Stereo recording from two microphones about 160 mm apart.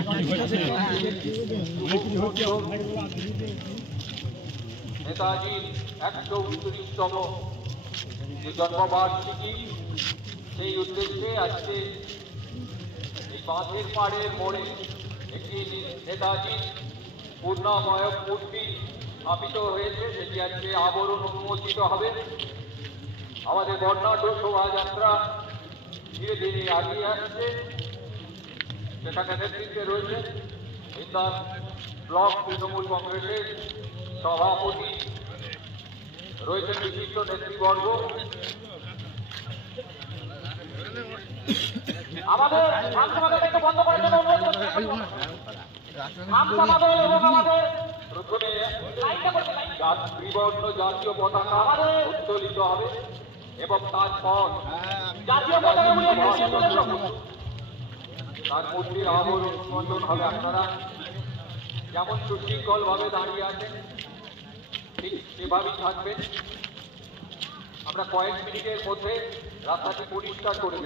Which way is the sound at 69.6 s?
40° left (ahead or behind).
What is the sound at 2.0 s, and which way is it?
Speech, 35° left (ahead or behind).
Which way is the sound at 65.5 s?
40° left (ahead or behind).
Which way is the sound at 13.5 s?
35° left (ahead or behind).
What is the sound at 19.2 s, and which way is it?
Speech, 35° left (ahead or behind).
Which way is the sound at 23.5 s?
40° left (ahead or behind).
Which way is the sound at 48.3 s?
40° left (ahead or behind).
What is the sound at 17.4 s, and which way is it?
Speech, 40° left (ahead or behind).